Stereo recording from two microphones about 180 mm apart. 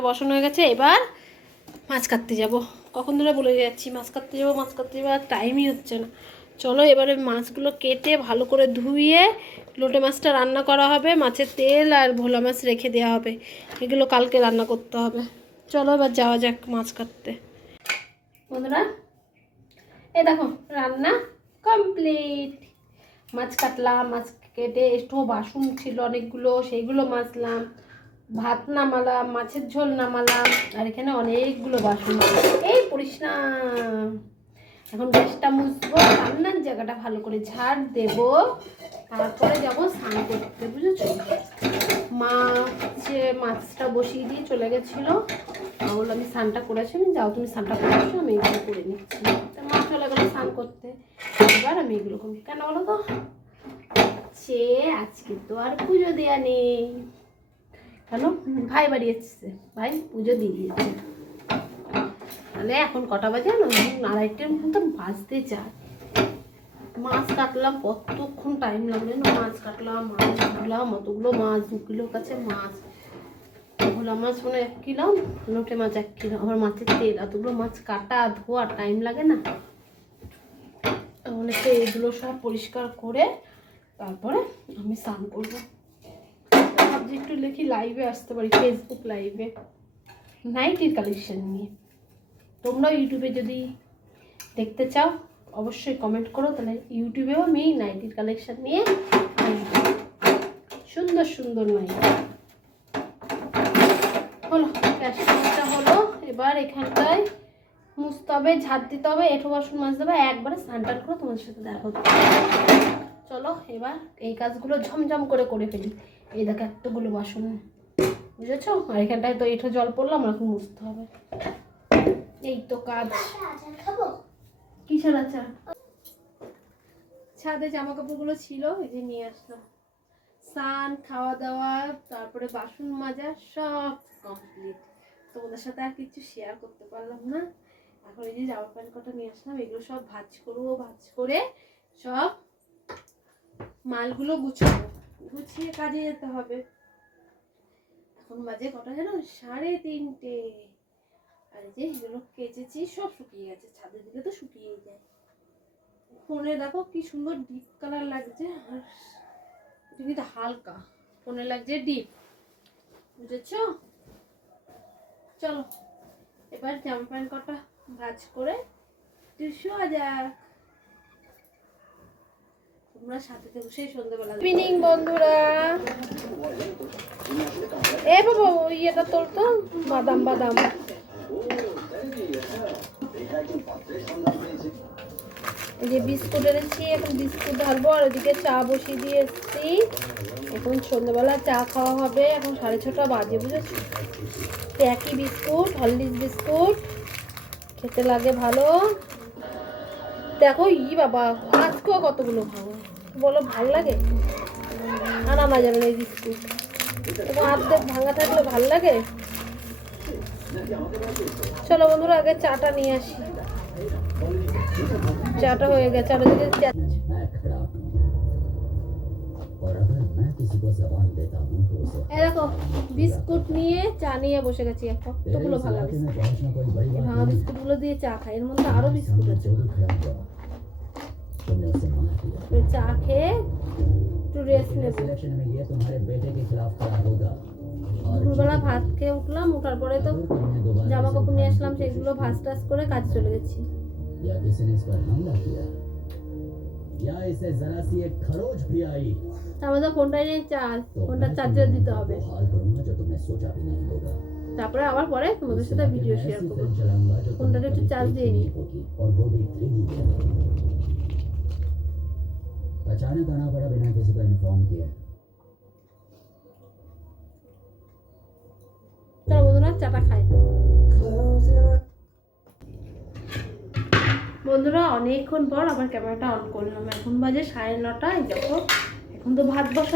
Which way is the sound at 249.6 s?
5° right (ahead or behind).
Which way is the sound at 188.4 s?
5° right (ahead or behind).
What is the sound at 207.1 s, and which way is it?
Speech, 5° right (ahead or behind).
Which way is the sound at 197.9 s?
5° right (ahead or behind).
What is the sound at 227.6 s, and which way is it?
Speech, 10° right (ahead or behind).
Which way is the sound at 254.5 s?
10° right (ahead or behind).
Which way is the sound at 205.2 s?
5° right (ahead or behind).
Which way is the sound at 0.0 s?
Centre (ahead or behind).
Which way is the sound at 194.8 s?
5° right (ahead or behind).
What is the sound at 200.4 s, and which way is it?
Speech, 5° right (ahead or behind).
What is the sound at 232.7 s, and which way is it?
Speech, 10° right (ahead or behind).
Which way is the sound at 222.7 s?
5° right (ahead or behind).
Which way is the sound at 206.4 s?
55° right (ahead or behind).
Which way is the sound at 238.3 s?
5° right (ahead or behind).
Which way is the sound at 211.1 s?
5° right (ahead or behind).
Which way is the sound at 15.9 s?
30° right (ahead or behind).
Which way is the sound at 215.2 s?
5° right (ahead or behind).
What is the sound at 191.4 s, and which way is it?
Speech, 5° right (ahead or behind).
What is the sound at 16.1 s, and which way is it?
A woman's voice, 10° right (ahead or behind).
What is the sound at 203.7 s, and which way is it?
Speech, 5° right (ahead or behind).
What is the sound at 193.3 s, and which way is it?
Speech, 5° right (ahead or behind).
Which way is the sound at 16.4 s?
Centre (ahead or behind).